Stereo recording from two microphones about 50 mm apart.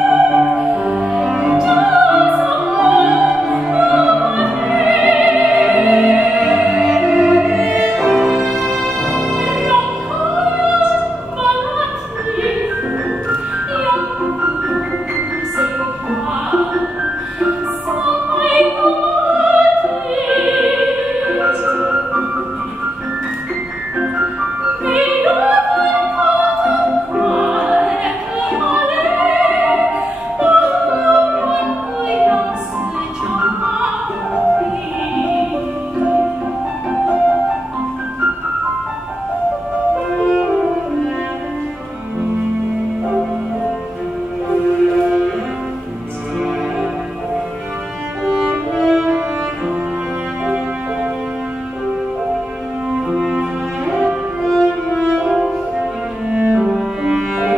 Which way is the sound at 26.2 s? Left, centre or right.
Centre.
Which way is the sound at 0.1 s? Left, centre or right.
Right.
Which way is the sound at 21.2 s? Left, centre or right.
Centre.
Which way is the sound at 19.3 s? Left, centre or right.
Centre.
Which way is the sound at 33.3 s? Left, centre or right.
Centre.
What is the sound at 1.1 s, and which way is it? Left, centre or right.
Music, centre.